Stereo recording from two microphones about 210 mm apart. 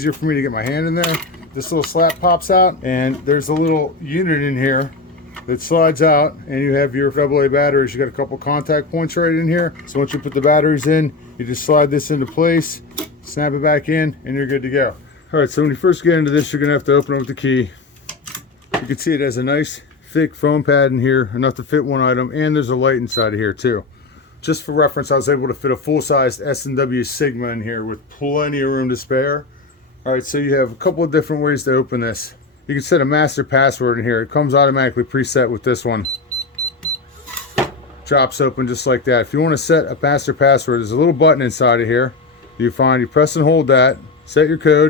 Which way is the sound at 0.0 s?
45° left (ahead or behind).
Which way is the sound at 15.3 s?
60° left (ahead or behind).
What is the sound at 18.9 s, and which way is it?
Speech, 45° left (ahead or behind).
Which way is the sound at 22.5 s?
60° left (ahead or behind).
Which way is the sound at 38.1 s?
50° left (ahead or behind).